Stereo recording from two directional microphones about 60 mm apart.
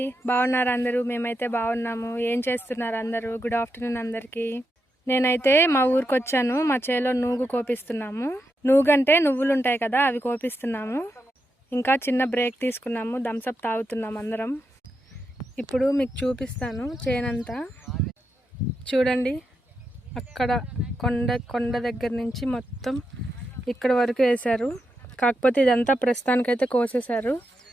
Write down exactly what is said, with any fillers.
బాగున్నారు అందరూ? మేమైతే బాగున్నాము. ఏం చేస్తున్నారు అందరూ? గుడ్ ఆఫ్టర్నూన్ అందరికి. నేనైతే మా ఊరికి వచ్చాను. మా చేలో నూగు కోపిస్తున్నాము. నూగంటే నువ్వులు ఉంటాయి కదా, అవి కోపిస్తున్నాము. ఇంకా చిన్న బ్రేక్ తీసుకున్నాము, థమ్సప్ తాగుతున్నాము అందరం. ఇప్పుడు మీకు చూపిస్తాను చేనంతా. చూడండి, అక్కడ కొండ కొండ దగ్గర నుంచి మొత్తం ఇక్కడ వరకు వేశారు. కాకపోతే ఇదంతా ప్రస్తుతానికైతే కోసేశారు.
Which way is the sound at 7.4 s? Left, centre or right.
Left.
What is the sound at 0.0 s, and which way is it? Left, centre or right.
Speech, left.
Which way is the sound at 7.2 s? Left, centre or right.
Left.